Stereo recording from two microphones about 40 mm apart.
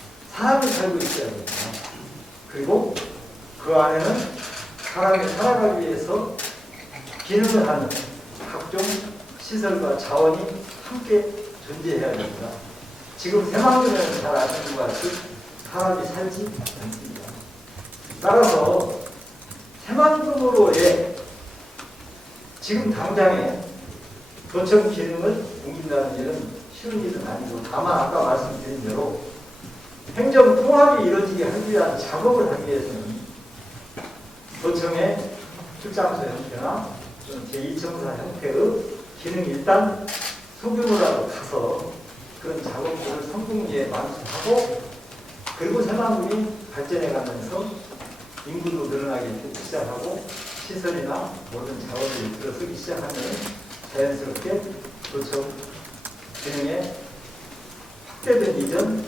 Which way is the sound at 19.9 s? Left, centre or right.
Centre.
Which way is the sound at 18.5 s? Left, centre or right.
Centre.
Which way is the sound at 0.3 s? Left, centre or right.
Centre.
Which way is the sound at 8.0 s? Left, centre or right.
Centre.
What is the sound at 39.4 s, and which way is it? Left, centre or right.
Speech, centre.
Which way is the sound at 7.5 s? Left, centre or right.
Centre.